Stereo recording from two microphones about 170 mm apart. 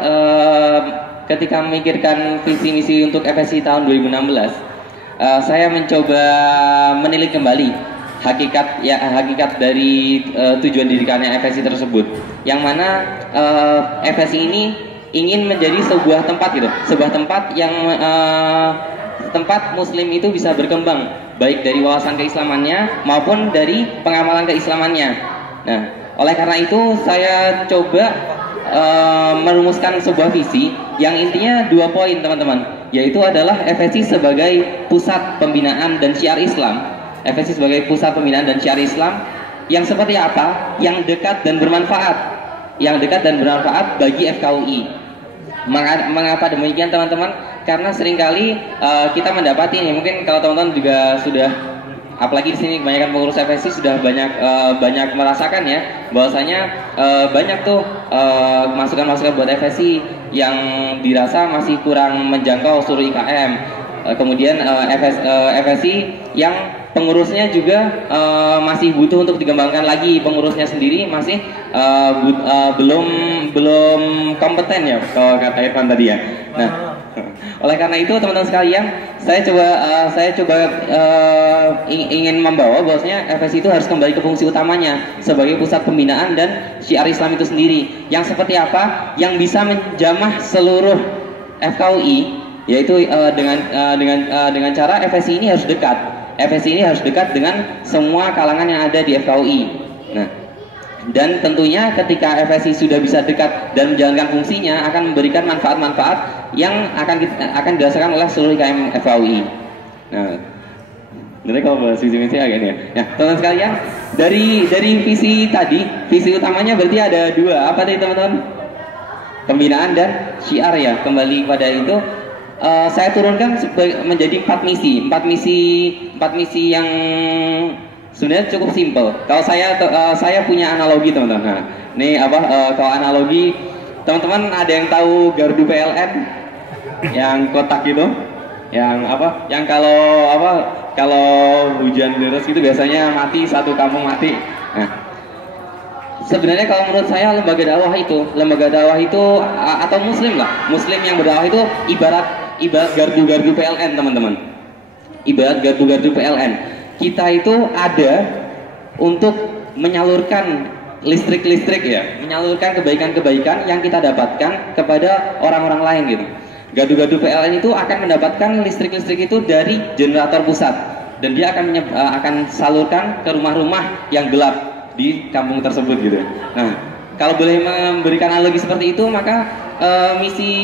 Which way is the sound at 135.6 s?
65° left (ahead or behind).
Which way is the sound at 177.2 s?
65° left (ahead or behind).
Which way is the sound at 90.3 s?
65° left (ahead or behind).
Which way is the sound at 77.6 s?
60° left (ahead or behind).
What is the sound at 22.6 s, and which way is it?
Speech, 60° left (ahead or behind).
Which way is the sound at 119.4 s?
65° left (ahead or behind).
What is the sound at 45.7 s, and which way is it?
Speech, 65° left (ahead or behind).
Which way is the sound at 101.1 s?
65° left (ahead or behind).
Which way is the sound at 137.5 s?
65° left (ahead or behind).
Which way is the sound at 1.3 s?
65° left (ahead or behind).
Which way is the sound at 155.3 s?
65° left (ahead or behind).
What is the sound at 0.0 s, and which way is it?
Mantra, 65° left (ahead or behind).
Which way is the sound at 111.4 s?
65° left (ahead or behind).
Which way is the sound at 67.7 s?
65° left (ahead or behind).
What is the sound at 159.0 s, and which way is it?
A man's voice, 65° left (ahead or behind).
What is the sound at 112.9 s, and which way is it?
A man's voice, 65° left (ahead or behind).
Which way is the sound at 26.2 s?
60° left (ahead or behind).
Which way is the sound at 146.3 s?
65° left (ahead or behind).